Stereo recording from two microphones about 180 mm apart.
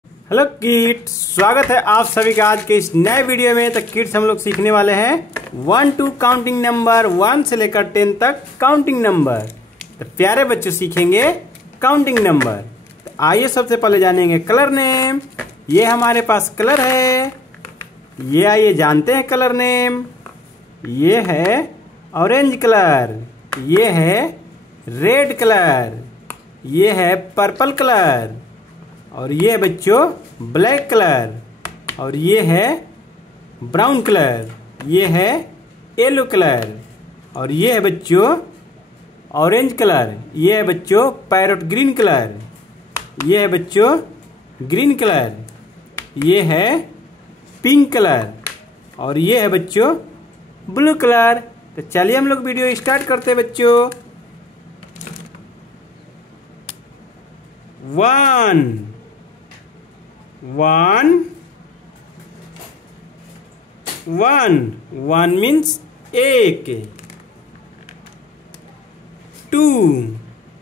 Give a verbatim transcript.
Hello kids, स्वागत है आप सभी का आज के इस नए वीडियो में। तो किड्स हम लोग सीखने वाले हैं one two counting number, one से लेकर टेन तक काउंटिंग नंबर। तो प्यारे बच्चों सीखेंगे काउंटिंग नंबर। तो आइए सबसे पहले जानेंगे कलर नेम। ये हमारे पास कलर है, ये आइए जानते हैं कलर नेम। ये है ऑरेंज कलर, ये है रेड कलर, ये है पर्पल कलर, और ये है बच्चों ब्लैक कलर, और ये है ब्राउन कलर, ये है येलो कलर, और ये है बच्चों ऑरेंज कलर, ये है बच्चों पैरोट ग्रीन कलर, ये है बच्चों ग्रीन कलर, ये है पिंक कलर, और ये है बच्चों ब्लू कलर। तो चलिए हम लोग वीडियो स्टार्ट करते हैं बच्चों। One one one one means एक। टू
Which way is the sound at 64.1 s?
45° left (ahead or behind).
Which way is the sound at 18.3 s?
15° left (ahead or behind).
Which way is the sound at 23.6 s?
20° left (ahead or behind).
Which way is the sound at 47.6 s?
20° left (ahead or behind).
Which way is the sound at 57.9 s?
40° left (ahead or behind).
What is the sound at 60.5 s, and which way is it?
Speech, 50° left (ahead or behind).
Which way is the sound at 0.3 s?
15° left (ahead or behind).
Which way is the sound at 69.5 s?
50° left (ahead or behind).